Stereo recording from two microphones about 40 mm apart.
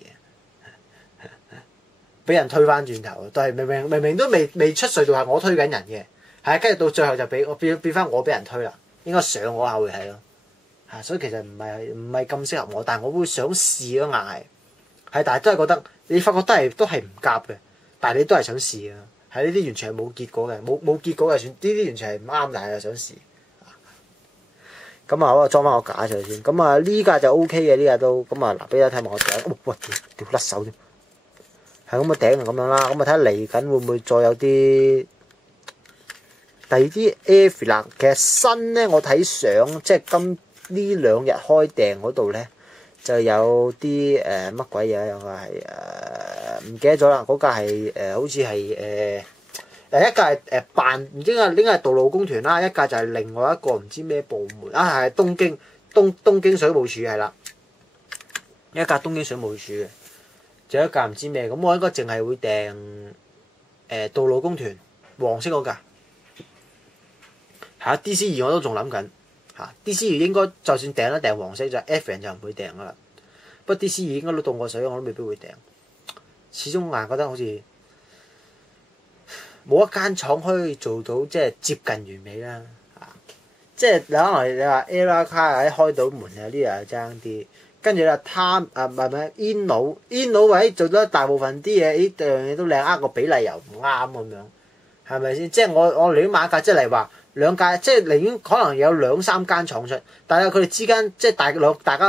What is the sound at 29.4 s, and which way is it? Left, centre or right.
Speech, centre.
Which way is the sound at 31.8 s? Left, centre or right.
Centre.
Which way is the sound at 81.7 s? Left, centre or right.
Centre.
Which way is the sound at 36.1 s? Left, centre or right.
Centre.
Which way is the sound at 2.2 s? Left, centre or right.
Centre.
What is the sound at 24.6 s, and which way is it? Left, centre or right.
Speech, centre.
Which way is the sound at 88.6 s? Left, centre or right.
Centre.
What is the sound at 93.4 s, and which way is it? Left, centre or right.
Speech, centre.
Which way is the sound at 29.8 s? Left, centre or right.
Centre.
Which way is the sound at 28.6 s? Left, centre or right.
Centre.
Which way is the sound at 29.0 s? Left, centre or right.
Centre.